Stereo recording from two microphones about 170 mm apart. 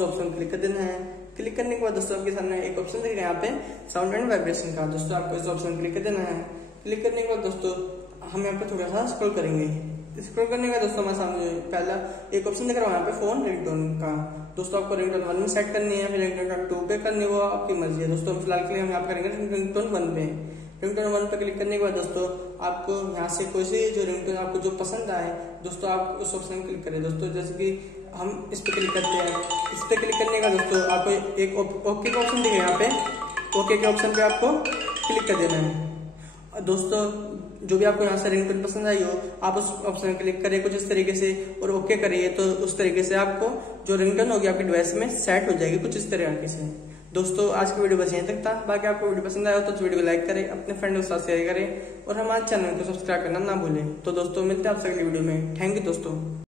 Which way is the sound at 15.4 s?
15° right (ahead or behind).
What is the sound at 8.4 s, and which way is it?
Speech, 15° right (ahead or behind).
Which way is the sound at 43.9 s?
10° right (ahead or behind).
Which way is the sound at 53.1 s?
Centre (ahead or behind).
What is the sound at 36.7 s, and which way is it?
Speech, 10° right (ahead or behind).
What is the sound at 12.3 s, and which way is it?
Speech, 15° right (ahead or behind).